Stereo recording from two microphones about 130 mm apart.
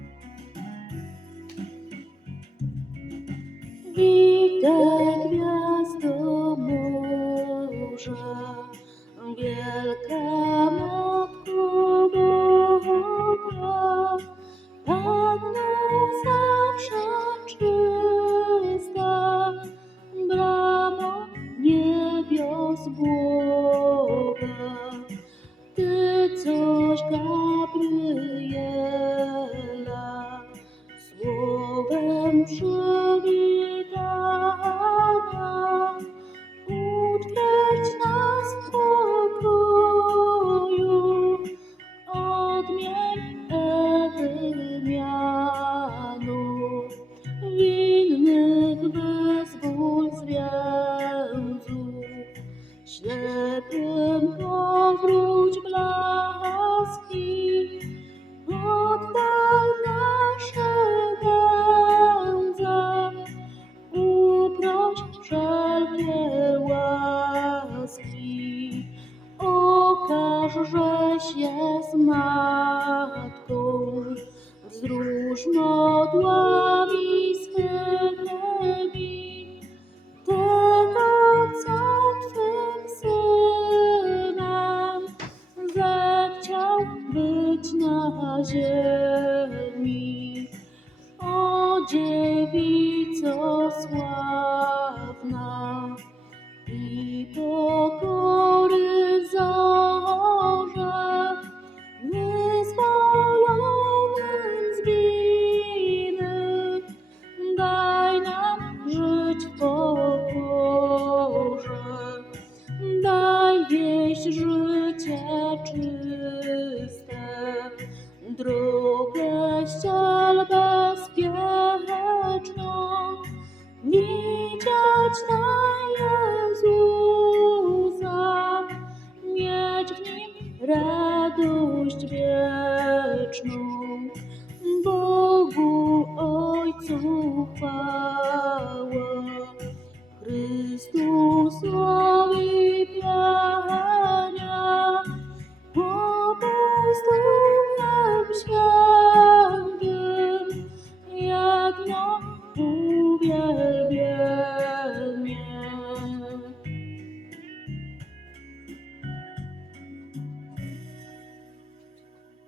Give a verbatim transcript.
Witaj gwiazdo morza, wielka Matko Boga, Panno zawsze czysta, bramo niebios błoga. Ty coś Gabriela słowem przywitana, utwierdź nas w pokoju, odmień Ewy miano, winnych wyzwól z więzów, ślepym powróć blaski, oddal nasze nędze, uproś wszelkie łaski. Okaż, żeś jest Matką, wzrusz modłami swymi tego, co Twym Synem zechciał być na ziemi. O Dziewico sławna i pokory zorze, wyzwolonym z winy, daj nam żyć w pokorze, daj wieść życie czyste, drogę ścież bezpieczną, widzieć na Jezusa, mieć w Nim radość wieczną. Bogu Ojcu chwała, Chrystusowi pienia, obóz Duchem Świętym, jedno uwielbienie.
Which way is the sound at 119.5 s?
5° left (ahead or behind).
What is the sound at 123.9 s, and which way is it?
Music, 50° right (ahead or behind).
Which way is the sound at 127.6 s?
5° left (ahead or behind).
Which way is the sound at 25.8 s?
55° right (ahead or behind).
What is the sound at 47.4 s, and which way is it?
Music, 50° right (ahead or behind).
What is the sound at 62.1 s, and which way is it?
A capella, centre (ahead or behind).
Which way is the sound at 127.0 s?
50° right (ahead or behind).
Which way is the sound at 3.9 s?
50° right (ahead or behind).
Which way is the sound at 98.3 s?
50° right (ahead or behind).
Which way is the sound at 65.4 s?
10° left (ahead or behind).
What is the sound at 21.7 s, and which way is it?
Music, 50° right (ahead or behind).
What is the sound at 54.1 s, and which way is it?
Music, centre (ahead or behind).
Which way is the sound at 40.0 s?
5° right (ahead or behind).